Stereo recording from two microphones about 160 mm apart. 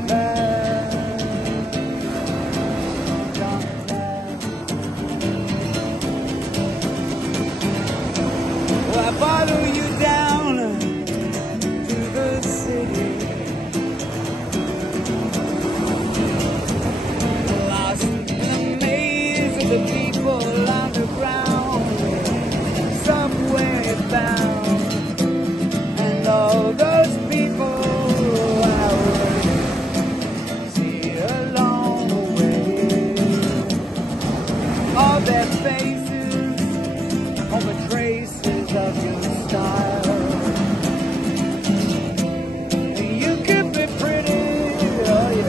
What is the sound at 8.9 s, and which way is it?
Music, 20° right (ahead or behind).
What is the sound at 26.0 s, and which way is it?
Music, 20° right (ahead or behind).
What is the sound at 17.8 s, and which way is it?
Music, 30° right (ahead or behind).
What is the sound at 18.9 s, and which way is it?
Music, centre (ahead or behind).